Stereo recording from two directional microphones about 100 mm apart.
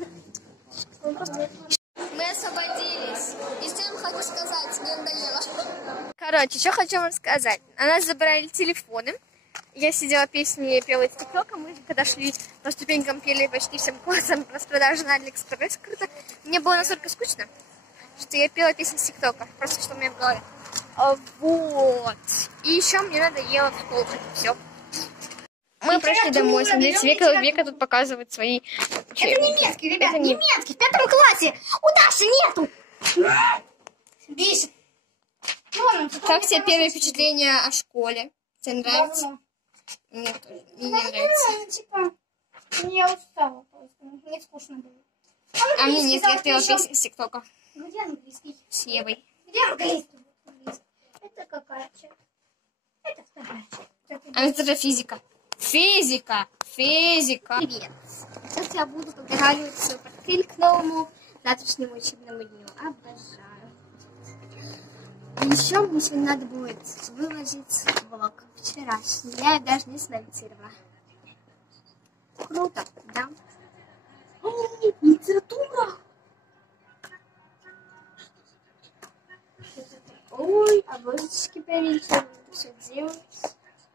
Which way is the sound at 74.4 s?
30° right (ahead or behind).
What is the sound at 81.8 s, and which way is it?
Speech, 25° right (ahead or behind).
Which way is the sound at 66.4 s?
30° right (ahead or behind).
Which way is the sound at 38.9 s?
40° right (ahead or behind).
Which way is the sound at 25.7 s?
5° left (ahead or behind).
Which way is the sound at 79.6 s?
30° right (ahead or behind).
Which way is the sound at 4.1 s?
35° right (ahead or behind).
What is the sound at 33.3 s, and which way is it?
A child's voice, 40° right (ahead or behind).